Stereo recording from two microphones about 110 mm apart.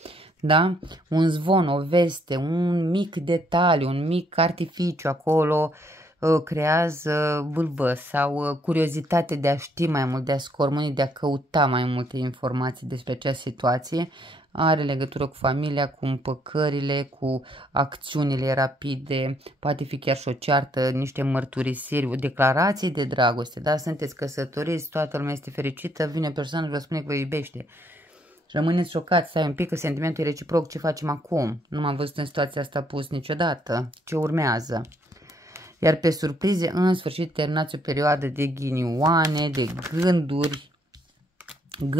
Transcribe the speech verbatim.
Da? Un zvon, o veste, un mic detaliu, un mic artificiu acolo creează vâlvă sau curiozitate de a ști mai mult, de a scormoni, de a căuta mai multe informații despre acea situație. Are legătură cu familia, cu împăcările, cu acțiunile rapide, poate fi chiar și o ceartă, niște mărturisiri, o declarație de dragoste, da? Sunteți căsătoriți, toată lumea este fericită, vine persoana și vă spune că vă iubește. Rămâneți șocați, stai un pic, că sentimentul e reciproc, ce facem acum? Nu m-am văzut în situația asta pus niciodată, ce urmează? Iar pe surprize, în sfârșit, terminați o perioadă de ghinioane, de gânduri,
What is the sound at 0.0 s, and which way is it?
Speech, 55° right (ahead or behind).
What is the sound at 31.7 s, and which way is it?
Speech, 50° right (ahead or behind).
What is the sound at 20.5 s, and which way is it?
Speech, 35° right (ahead or behind).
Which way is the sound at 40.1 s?
50° right (ahead or behind).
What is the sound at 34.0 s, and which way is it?
Speech, 25° right (ahead or behind).